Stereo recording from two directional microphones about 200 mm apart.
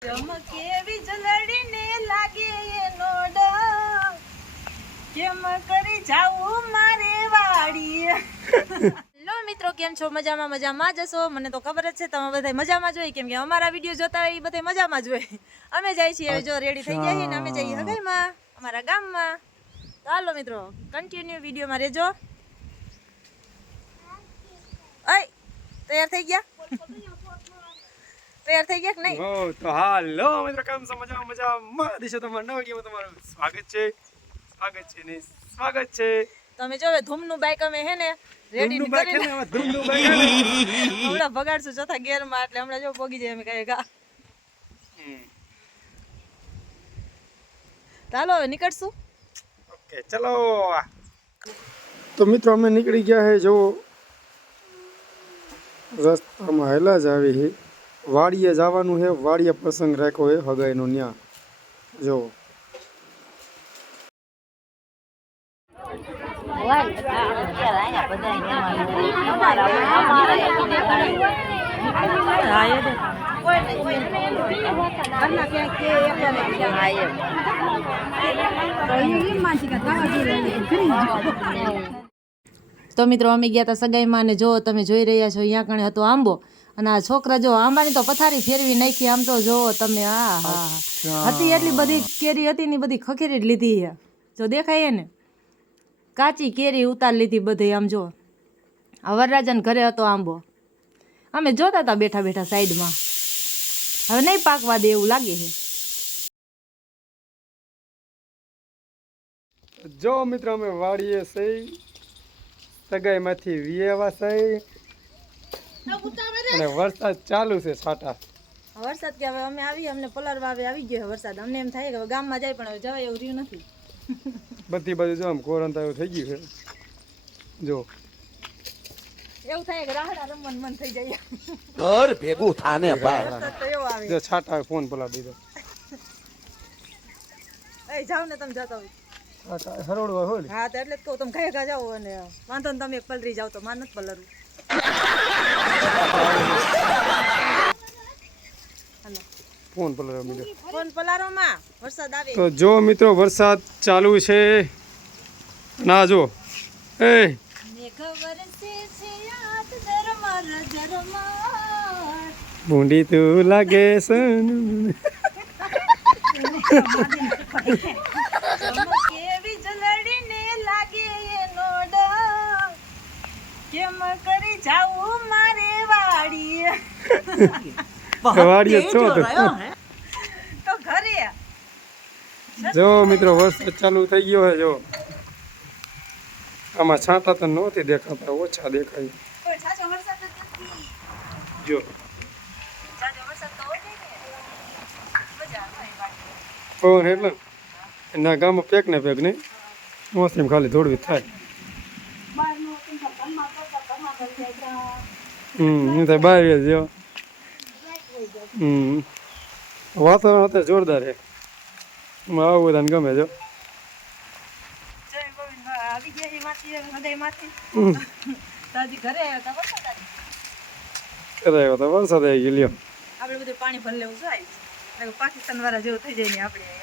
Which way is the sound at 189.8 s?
35° left (ahead or behind).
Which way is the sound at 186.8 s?
15° right (ahead or behind).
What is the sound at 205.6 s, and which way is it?
Speech, 15° right (ahead or behind).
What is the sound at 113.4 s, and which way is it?
Speech, centre (ahead or behind).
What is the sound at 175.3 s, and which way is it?
Cat, 15° right (ahead or behind).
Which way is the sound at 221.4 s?
20° right (ahead or behind).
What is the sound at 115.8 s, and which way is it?
Speech, 70° right (ahead or behind).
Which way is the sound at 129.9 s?
5° right (ahead or behind).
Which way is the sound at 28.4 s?
15° right (ahead or behind).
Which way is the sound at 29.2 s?
Centre (ahead or behind).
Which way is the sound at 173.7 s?
10° right (ahead or behind).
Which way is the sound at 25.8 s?
15° right (ahead or behind).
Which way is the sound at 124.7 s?
Centre (ahead or behind).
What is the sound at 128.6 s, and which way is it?
Clip-clop, 50° right (ahead or behind).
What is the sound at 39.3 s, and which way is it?
A man's voice, 10° left (ahead or behind).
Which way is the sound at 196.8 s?
10° right (ahead or behind).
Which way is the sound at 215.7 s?
10° right (ahead or behind).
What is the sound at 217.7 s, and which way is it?
Speech, 10° right (ahead or behind).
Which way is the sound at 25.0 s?
10° right (ahead or behind).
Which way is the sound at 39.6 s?
Centre (ahead or behind).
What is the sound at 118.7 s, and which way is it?
A woman's voice, 10° right (ahead or behind).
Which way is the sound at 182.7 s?
20° right (ahead or behind).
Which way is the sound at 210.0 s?
30° right (ahead or behind).